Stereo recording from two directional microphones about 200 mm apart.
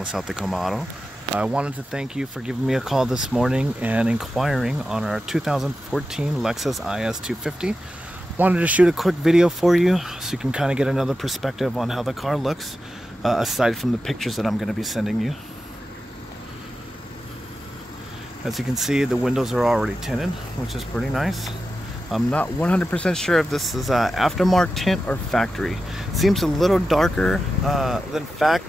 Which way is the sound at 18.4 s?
Centre (ahead or behind).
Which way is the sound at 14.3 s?
Centre (ahead or behind).